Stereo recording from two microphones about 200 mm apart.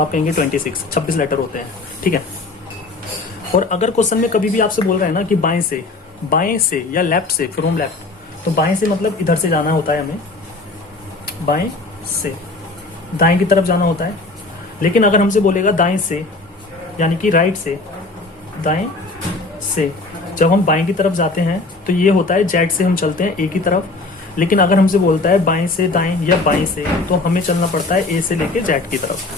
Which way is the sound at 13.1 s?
50° left (ahead or behind).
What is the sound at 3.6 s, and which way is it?
Speech, 35° left (ahead or behind).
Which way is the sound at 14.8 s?
40° left (ahead or behind).